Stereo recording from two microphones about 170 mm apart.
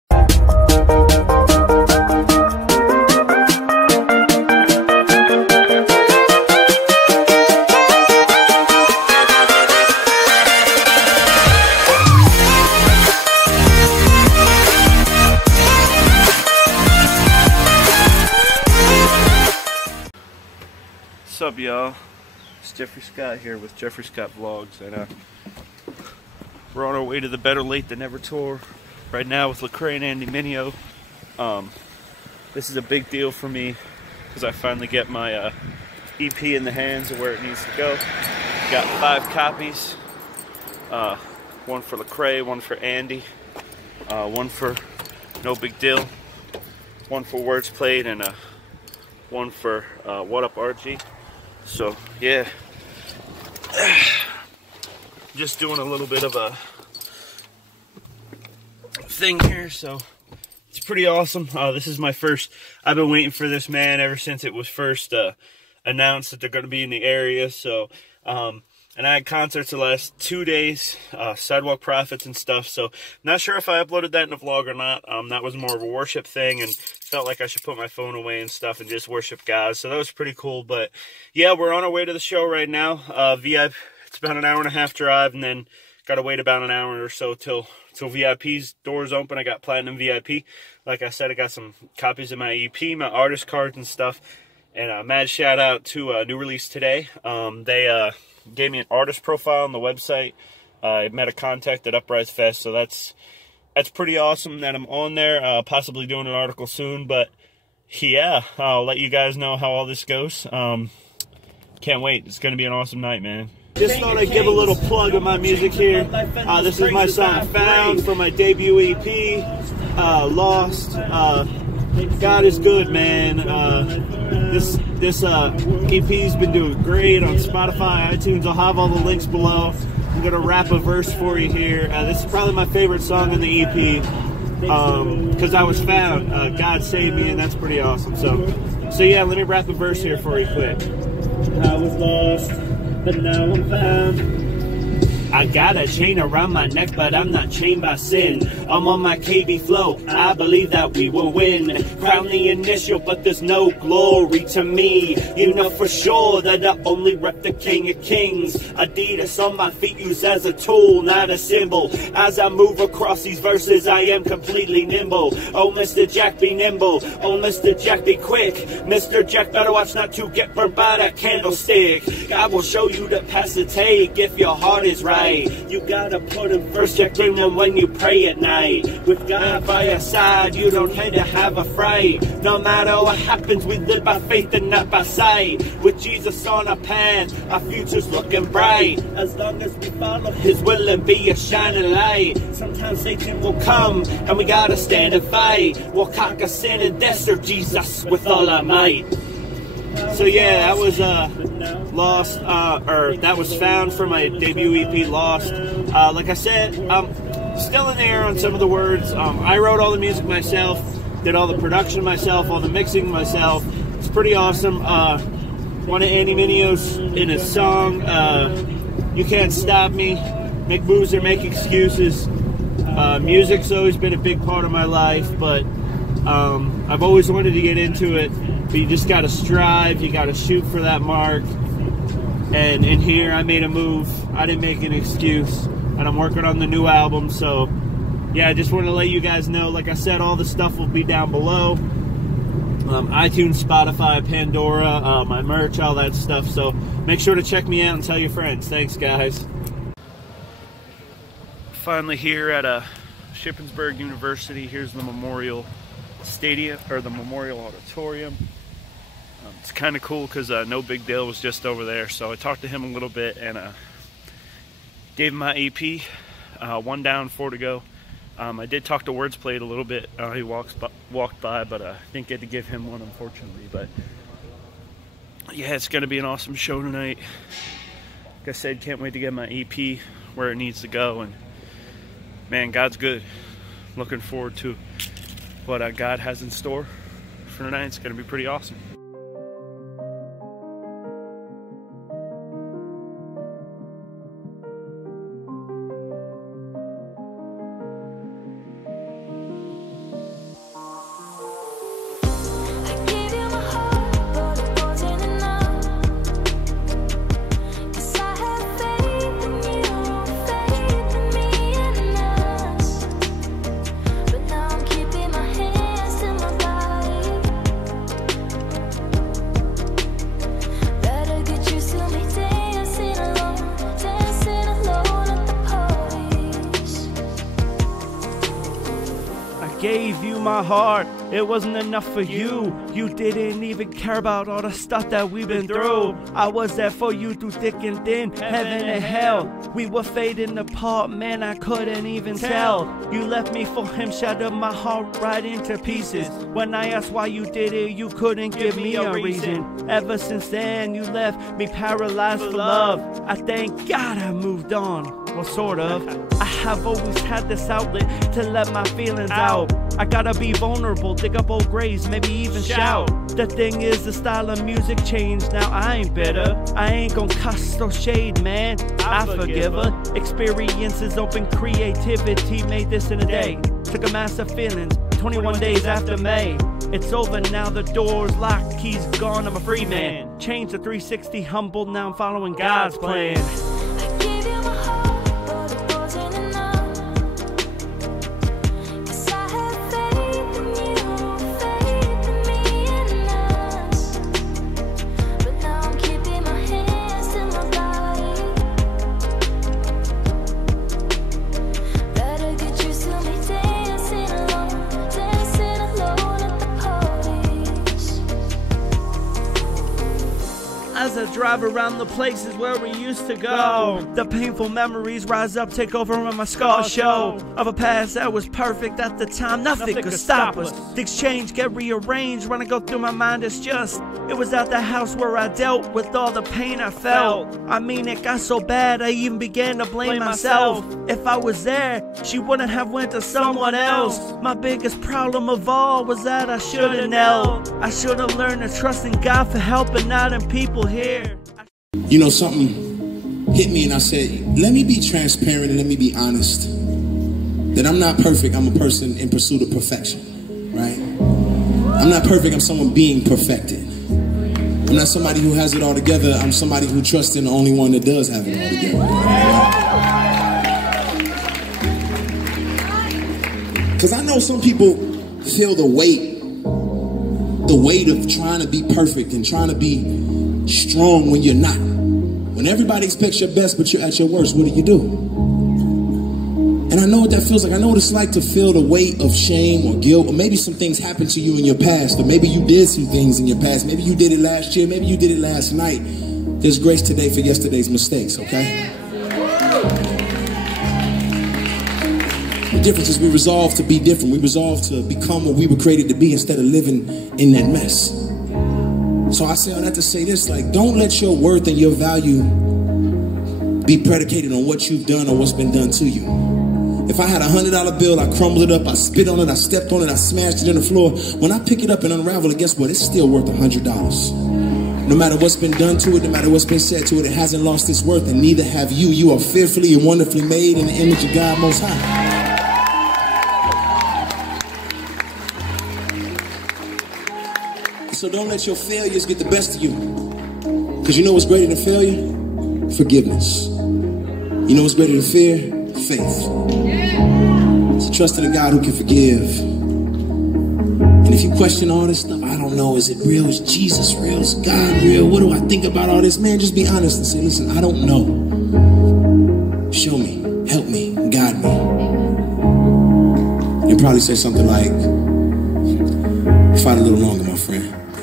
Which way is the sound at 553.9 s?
35° right (ahead or behind).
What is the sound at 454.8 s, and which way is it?
Speech, 30° right (ahead or behind).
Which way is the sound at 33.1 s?
5° right (ahead or behind).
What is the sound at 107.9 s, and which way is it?
Speech, 10° right (ahead or behind).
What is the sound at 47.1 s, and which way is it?
A man's voice, 20° right (ahead or behind).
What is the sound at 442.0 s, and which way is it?
Speech, 35° right (ahead or behind).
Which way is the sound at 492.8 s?
30° right (ahead or behind).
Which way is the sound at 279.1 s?
15° right (ahead or behind).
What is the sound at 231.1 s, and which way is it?
Speech, 20° right (ahead or behind).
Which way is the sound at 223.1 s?
10° right (ahead or behind).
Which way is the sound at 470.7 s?
30° right (ahead or behind).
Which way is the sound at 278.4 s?
15° right (ahead or behind).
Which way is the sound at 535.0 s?
35° right (ahead or behind).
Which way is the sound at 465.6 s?
25° right (ahead or behind).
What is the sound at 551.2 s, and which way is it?
Music, 35° right (ahead or behind).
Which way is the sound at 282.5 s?
5° right (ahead or behind).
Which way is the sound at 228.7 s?
15° right (ahead or behind).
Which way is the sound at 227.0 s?
15° right (ahead or behind).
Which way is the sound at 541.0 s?
35° right (ahead or behind).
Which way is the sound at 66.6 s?
5° right (ahead or behind).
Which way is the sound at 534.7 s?
35° right (ahead or behind).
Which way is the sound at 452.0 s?
35° right (ahead or behind).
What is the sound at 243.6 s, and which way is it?
Speech, 15° right (ahead or behind).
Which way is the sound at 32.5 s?
20° right (ahead or behind).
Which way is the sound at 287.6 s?
5° right (ahead or behind).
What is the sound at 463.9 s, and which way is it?
Speech, 45° right (ahead or behind).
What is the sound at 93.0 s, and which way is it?
Speech, 5° right (ahead or behind).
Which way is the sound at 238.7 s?
10° right (ahead or behind).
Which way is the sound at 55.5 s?
15° left (ahead or behind).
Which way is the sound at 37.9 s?
90° right.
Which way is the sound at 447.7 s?
35° right (ahead or behind).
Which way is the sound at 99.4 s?
15° right (ahead or behind).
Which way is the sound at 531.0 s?
35° right (ahead or behind).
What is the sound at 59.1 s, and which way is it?
A man's voice, centre (ahead or behind).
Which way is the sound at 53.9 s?
Centre (ahead or behind).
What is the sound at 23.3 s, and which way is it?
Speech, 15° right (ahead or behind).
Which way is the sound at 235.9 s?
15° right (ahead or behind).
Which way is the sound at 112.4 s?
10° right (ahead or behind).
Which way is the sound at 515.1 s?
35° right (ahead or behind).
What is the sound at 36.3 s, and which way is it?
Speech, 15° right (ahead or behind).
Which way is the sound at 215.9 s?
20° right (ahead or behind).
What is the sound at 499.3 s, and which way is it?
A man's voice, 35° right (ahead or behind).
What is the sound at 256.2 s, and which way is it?
Speech, 10° right (ahead or behind).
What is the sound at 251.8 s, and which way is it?
Speech, centre (ahead or behind).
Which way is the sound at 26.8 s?
Centre (ahead or behind).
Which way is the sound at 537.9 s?
35° right (ahead or behind).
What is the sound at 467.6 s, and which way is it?
A man's voice, 30° right (ahead or behind).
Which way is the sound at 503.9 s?
35° right (ahead or behind).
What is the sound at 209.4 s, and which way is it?
Speech, 15° right (ahead or behind).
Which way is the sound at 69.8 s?
5° right (ahead or behind).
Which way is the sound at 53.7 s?
15° right (ahead or behind).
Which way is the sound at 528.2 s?
35° right (ahead or behind).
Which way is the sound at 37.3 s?
90° right.